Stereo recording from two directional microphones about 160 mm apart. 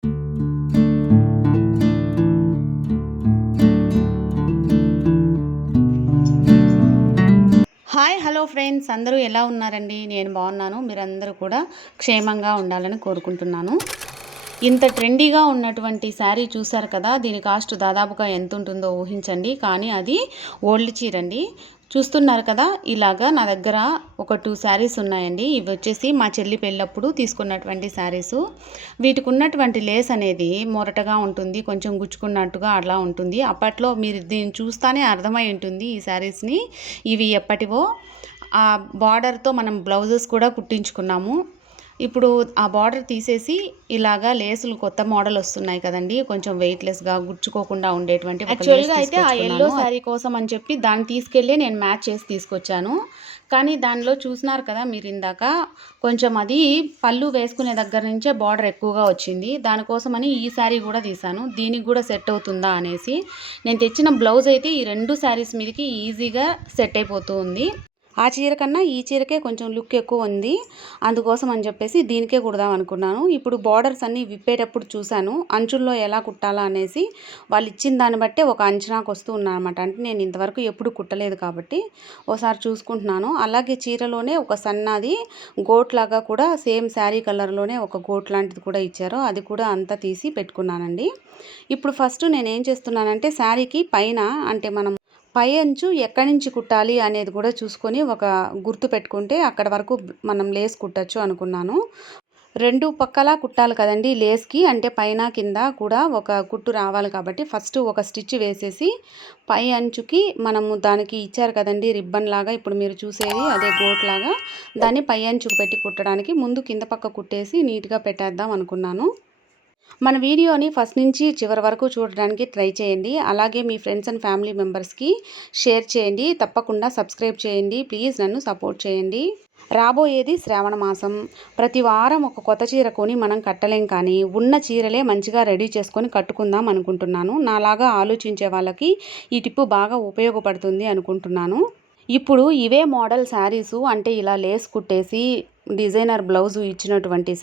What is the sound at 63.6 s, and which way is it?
Speech, 35° right (ahead or behind).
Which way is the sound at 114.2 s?
30° right (ahead or behind).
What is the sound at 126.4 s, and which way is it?
Speech, 25° right (ahead or behind).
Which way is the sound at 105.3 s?
25° right (ahead or behind).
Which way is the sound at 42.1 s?
45° right (ahead or behind).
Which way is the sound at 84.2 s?
30° right (ahead or behind).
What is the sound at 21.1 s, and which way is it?
A woman's voice, 40° right (ahead or behind).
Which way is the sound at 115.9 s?
25° right (ahead or behind).